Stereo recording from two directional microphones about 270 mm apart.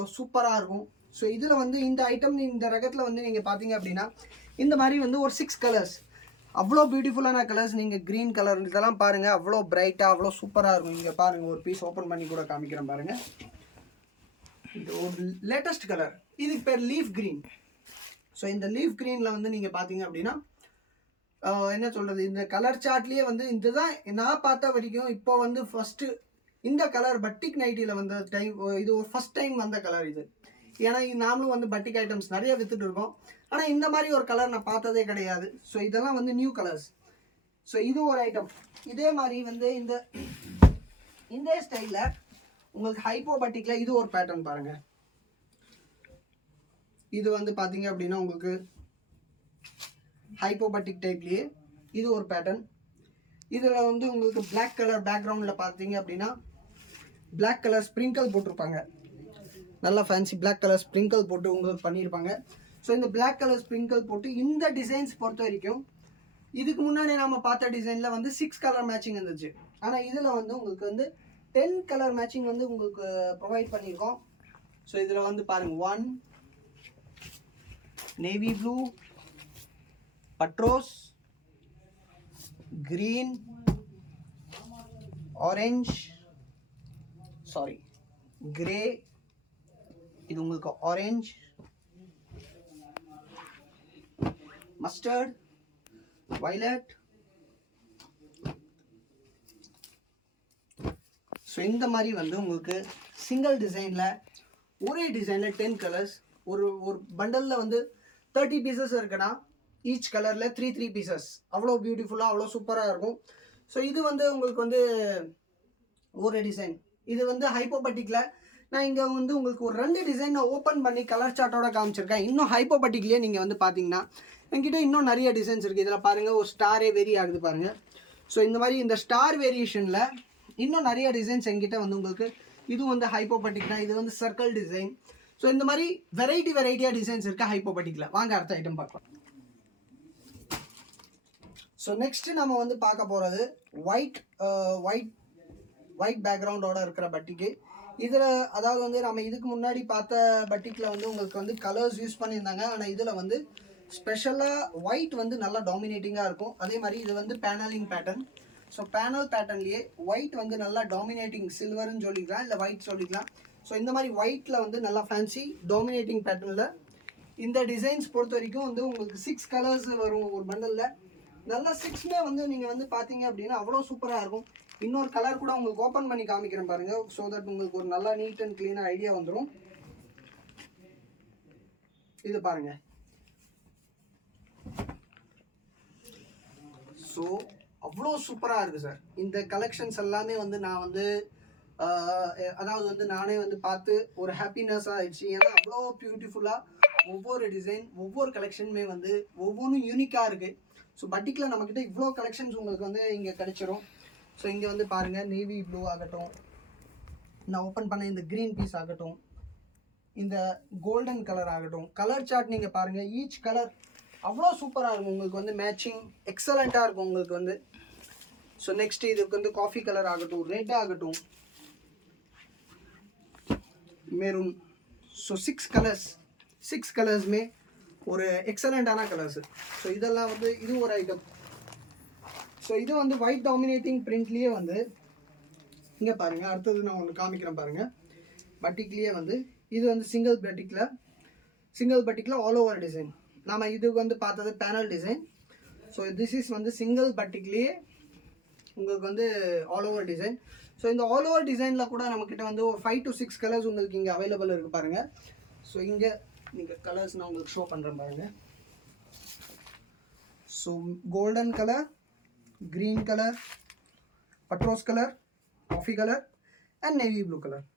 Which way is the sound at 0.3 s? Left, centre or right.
Centre.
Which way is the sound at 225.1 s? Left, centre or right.
Centre.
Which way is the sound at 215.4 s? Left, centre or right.
Centre.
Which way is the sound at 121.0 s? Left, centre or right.
Centre.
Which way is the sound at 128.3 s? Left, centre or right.
Centre.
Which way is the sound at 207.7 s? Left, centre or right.
Centre.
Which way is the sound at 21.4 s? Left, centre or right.
Centre.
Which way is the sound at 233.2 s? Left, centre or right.
Centre.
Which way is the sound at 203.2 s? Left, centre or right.
Centre.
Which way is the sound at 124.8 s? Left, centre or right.
Centre.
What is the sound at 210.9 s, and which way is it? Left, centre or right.
Speech, centre.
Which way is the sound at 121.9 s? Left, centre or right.
Centre.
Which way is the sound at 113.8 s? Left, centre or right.
Centre.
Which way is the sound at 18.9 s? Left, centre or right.
Centre.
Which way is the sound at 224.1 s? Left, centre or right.
Centre.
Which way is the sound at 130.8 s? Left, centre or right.
Centre.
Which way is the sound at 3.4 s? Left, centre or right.
Centre.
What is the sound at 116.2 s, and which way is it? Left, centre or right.
A woman's voice, centre.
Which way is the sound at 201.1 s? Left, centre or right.
Centre.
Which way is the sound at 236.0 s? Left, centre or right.
Right.